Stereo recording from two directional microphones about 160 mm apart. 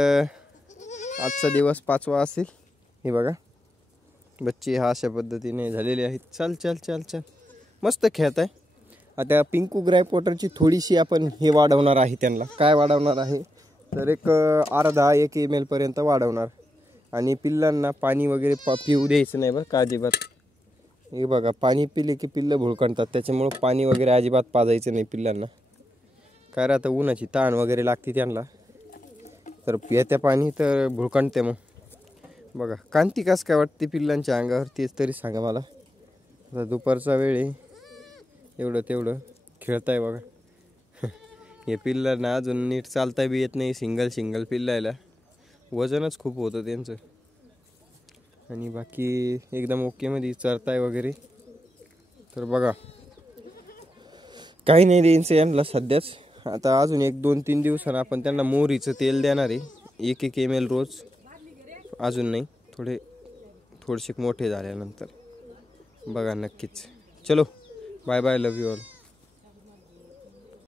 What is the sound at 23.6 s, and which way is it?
Speech, 40° right (ahead or behind).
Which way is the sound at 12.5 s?
35° right (ahead or behind).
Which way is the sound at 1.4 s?
10° left (ahead or behind).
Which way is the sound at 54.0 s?
25° right (ahead or behind).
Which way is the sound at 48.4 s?
10° right (ahead or behind).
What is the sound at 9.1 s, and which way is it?
Speech, 15° right (ahead or behind).